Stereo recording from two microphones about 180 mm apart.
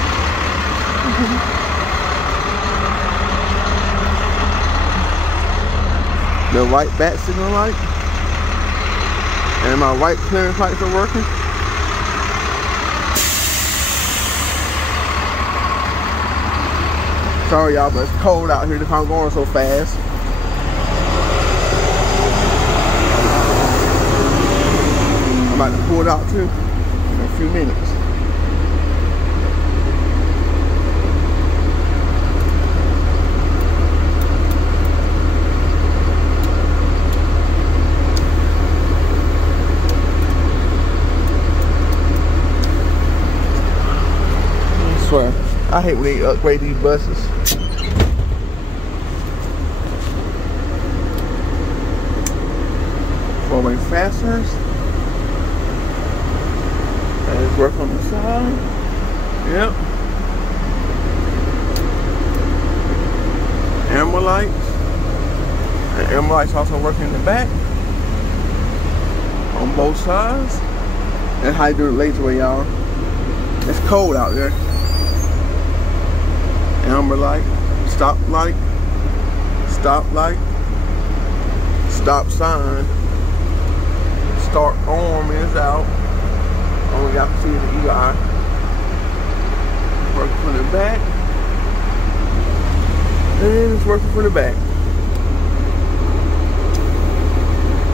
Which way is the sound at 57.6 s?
10° right (ahead or behind).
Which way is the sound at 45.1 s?
35° right (ahead or behind).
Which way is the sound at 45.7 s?
15° right (ahead or behind).